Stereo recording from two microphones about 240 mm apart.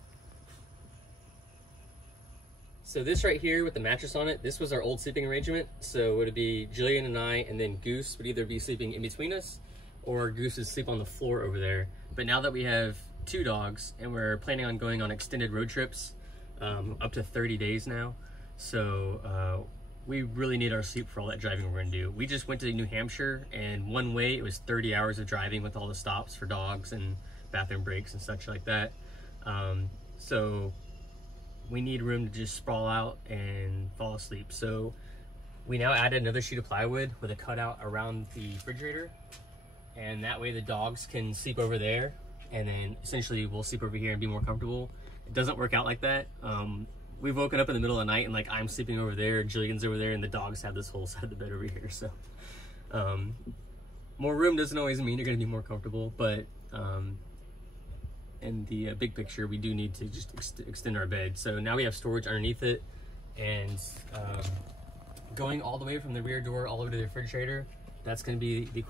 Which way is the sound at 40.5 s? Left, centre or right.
Right.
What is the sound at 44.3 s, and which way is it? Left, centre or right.
Speech, centre.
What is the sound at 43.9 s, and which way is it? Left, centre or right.
Speech, centre.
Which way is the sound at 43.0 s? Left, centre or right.
Centre.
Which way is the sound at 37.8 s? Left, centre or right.
Centre.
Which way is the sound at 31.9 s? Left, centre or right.
Centre.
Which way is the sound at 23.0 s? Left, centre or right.
Centre.